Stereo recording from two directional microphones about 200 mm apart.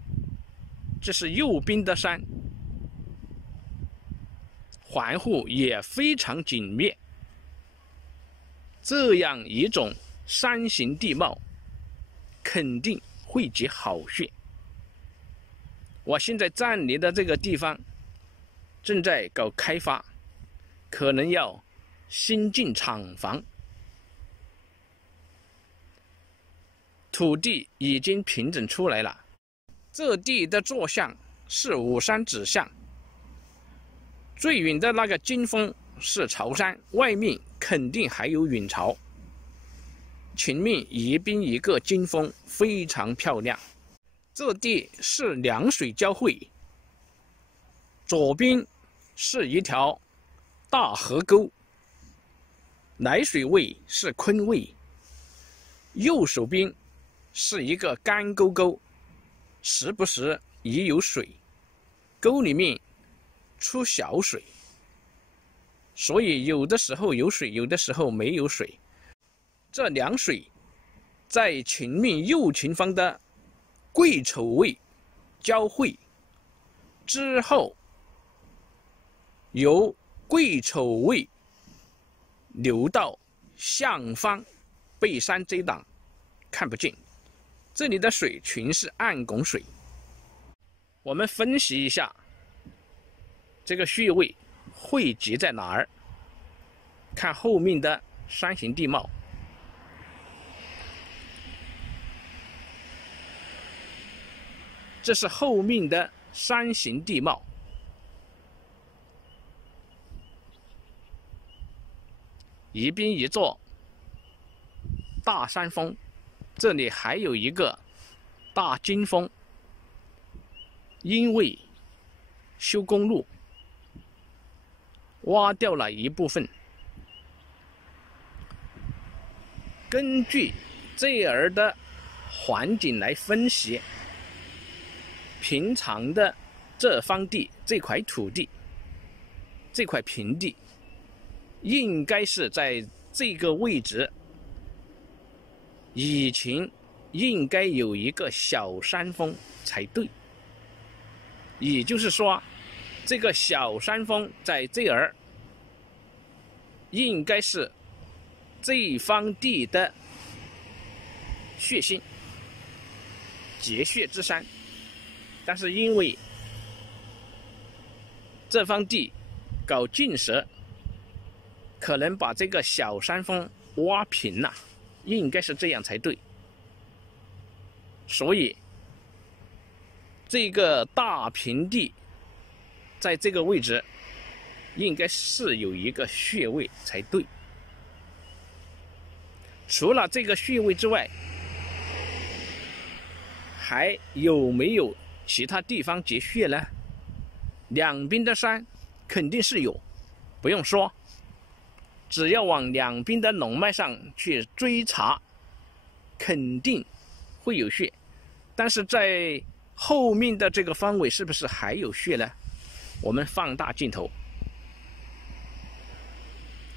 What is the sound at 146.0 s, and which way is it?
Speech, 10° right (ahead or behind).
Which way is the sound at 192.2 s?
70° right (ahead or behind).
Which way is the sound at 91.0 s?
10° right (ahead or behind).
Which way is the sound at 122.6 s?
15° right (ahead or behind).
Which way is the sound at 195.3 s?
15° right (ahead or behind).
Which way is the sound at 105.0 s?
15° right (ahead or behind).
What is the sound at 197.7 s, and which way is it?
A woman's voice, 15° right (ahead or behind).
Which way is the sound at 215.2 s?
50° right (ahead or behind).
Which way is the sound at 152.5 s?
80° right.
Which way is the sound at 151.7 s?
15° right (ahead or behind).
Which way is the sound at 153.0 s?
15° right (ahead or behind).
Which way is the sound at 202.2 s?
15° right (ahead or behind).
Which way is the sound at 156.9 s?
15° right (ahead or behind).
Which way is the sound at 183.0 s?
15° right (ahead or behind).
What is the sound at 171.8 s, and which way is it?
Speech, 15° right (ahead or behind).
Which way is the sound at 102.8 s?
50° right (ahead or behind).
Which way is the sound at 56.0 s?
5° right (ahead or behind).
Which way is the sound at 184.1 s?
60° right (ahead or behind).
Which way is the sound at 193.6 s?
15° right (ahead or behind).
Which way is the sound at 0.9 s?
10° right (ahead or behind).